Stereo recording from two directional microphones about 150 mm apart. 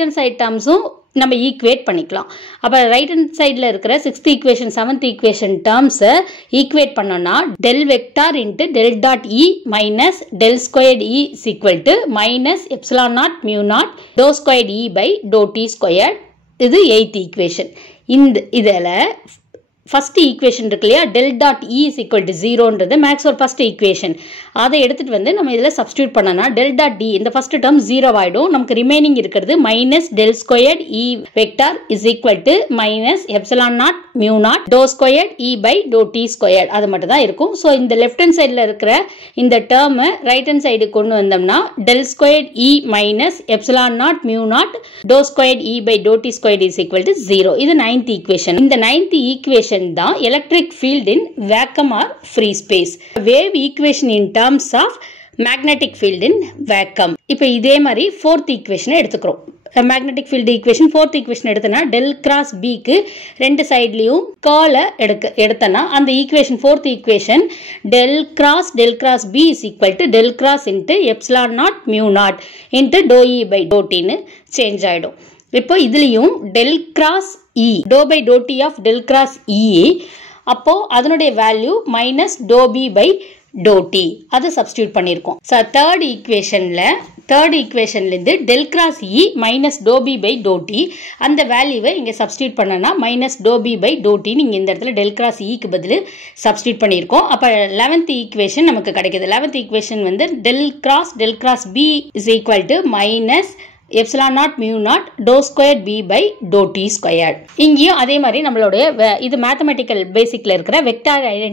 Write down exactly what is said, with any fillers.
Hand side டேர்ம்ஸும் நம்ம equate பண்ணிக்கலாம். அப்போ ரைட் ஹேண்ட் சைடில் இருக்கிற sixth equation seventh equation டேர்ம்ஸை equate பண்ணோம்னா del vector into del dot E minus del squared E is equal to minus epsilon not mu not to squared E by to D squared. இது eighth equation. இந்த இதில் first equation இருக்கு இல்லையா, del dot E is equal to ஜீரோன்றது Maxwell first equation. அதை எடுத்துகிட்டு வந்து நம்ம இதில் சப்ஸ்டியூட் பண்ணனா டெல் டாட் டி இந்த ஃபர்ஸ்ட் டேர்ம் ஜீரோ ஆகிடும். நமக்கு ரிமைனிங் இருக்கிறது minus del squared E vector is equal to minus epsilon not mu not to squared E by to D squared. அது மட்டும் தான் இருக்கும். ஸோ இந்த லெஃப்ட் ஹேண்ட் சைடில் இருக்கிற இந்த டேர்மை ரைட் ஹேண்ட் சைடு கொண்டு வந்தோம்னா del squared E minus epsilon not mu not to squared E by to D squared is equal to zero. இது நைன்த் ஈக்குவேஷன். இந்த நைன்த் ஈக்குவேஷன் தான் electric field in vacuum R free space. Wave equation in terms of magnetic field in vacuum. இப்போ இதே மாதிரி fourth ஈக்குவேஷனை எடுத்துக்கிறோம். Magnetic field equation fourth equation எடுத்தனா del cross பிக்கு ரெண்டு சைட்லையும் காலை எடுக்க எடுத்தனா அந்த equation fourth equation del cross del cross B is equal to tell cross into epsilon not mu not into to E by to tin change ஆகிடும். இப்போ இதுலேயும் del cross E to by to D of del cross இ, அப்போது அதனுடைய value minus to B by to D. அதை substitute பண்ணியிருக்கோம். So third ஈக்குவேஷனில் third ஈக்குவேஷன்லேருந்து del cross E minus to B by to D அந்த வேல்யூவை இங்கே சப்ஸ்டியூட் பண்ணனா minus to B by to D. நீங்கள் இந்த இடத்துல டெல் கிராஸ் இக்கு பதில் சப்ஸ்டியூட் பண்ணியிருக்கோம். அப்போ லெவன்த் ஈக்குவேஷன் நமக்கு கிடைக்குது. லெவன்த் ஈக்குவேஷன் வந்து del cross del cross B is equal to minus epsilon not mu not to square B by to D square. இங்கேயும் அதே மாதிரி நம்மளுடைய இது மேத்தமெட்டிக்கல் பேசிக்ல இருக்கிற வெக்டார் ஐடென்டி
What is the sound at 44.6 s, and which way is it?
Speech, 35° left (ahead or behind).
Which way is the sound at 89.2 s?
45° left (ahead or behind).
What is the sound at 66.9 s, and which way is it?
A woman's voice, 45° left (ahead or behind).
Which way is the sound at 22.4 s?
40° left (ahead or behind).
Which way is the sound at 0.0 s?
40° left (ahead or behind).